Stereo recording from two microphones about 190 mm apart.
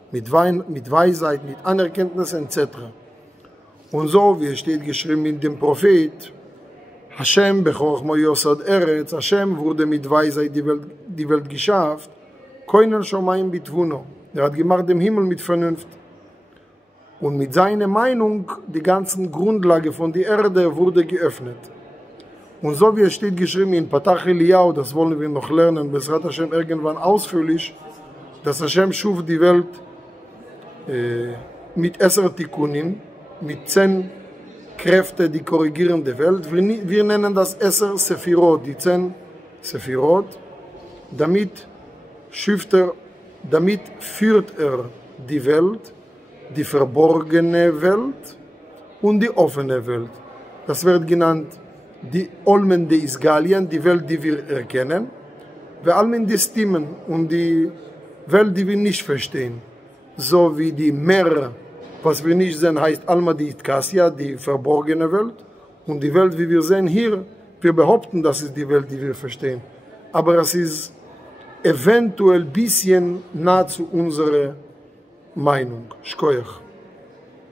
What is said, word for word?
mit, Wein, mit Weisheit, mit Anerkenntnis et cetera. Und so, wie es steht geschrieben in dem Prophet, Hashem bechorchmo yosad eretz, Hashem wurde mit Weisheit die Welt, die Welt geschafft, koiner shomayim bitvuno. Er hat gemacht den Himmel mit Vernunft. Und mit seiner Meinung, die ganzen Grundlage von der Erde wurde geöffnet. Und so wie es steht geschrieben in Patach Eliyahu, das wollen wir noch lernen, Bezrat Hashem irgendwann ausführlich, dass Hashem schuf die Welt äh, mit Eser Tikunim, mit zehn Kräften, die korrigieren die Welt. Wir, wir nennen das Eser Sephirot, die zehn Sephirot. Damit schüft er, damit führt er die Welt, die verborgene Welt und die offene Welt. Das wird genannt die Olmen de Isgalien, die Welt, die wir erkennen, und Olmen de Stimmen und die Welt, die wir nicht verstehen. So wie die Meer, was wir nicht sehen, heißt Alma de Itkassia, die verborgene Welt, und die Welt, wie wir sehen hier, wir behaupten, das ist die Welt, die wir verstehen. Aber es ist eventuell ein bisschen nah zu unserer Meinung. Shkoyach.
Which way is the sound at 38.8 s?
5° left (ahead or behind).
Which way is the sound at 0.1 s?
Centre (ahead or behind).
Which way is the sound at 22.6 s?
5° left (ahead or behind).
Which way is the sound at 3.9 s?
Centre (ahead or behind).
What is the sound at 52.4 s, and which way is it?
A man's voice, 5° left (ahead or behind).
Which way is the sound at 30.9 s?
5° left (ahead or behind).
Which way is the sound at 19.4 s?
5° left (ahead or behind).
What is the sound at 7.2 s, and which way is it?
A man's voice, 10° left (ahead or behind).